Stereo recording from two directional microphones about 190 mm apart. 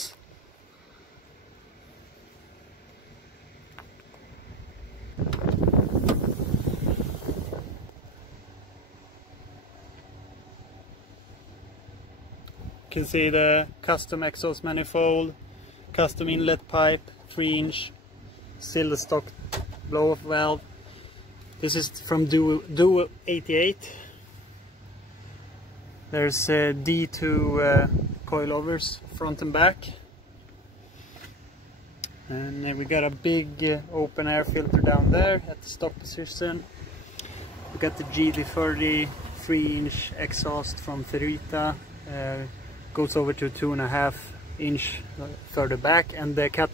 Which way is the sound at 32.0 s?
35° left (ahead or behind).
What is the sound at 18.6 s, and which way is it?
Speech, 15° left (ahead or behind).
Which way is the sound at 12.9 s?
35° left (ahead or behind).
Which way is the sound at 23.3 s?
40° left (ahead or behind).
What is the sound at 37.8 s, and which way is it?
Speech, 15° left (ahead or behind).